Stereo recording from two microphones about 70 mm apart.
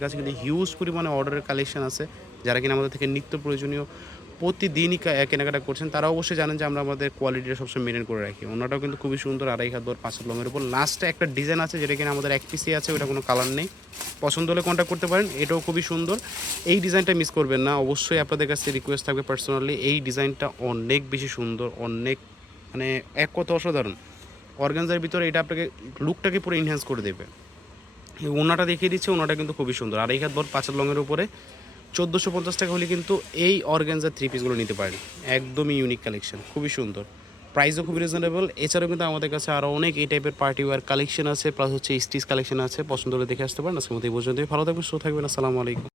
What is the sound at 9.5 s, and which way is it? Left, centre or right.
Speech, right.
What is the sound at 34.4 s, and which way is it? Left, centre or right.
Speech, right.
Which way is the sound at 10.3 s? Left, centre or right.
Right.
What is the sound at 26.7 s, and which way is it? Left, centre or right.
Speech, right.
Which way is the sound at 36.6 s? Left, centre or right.
Right.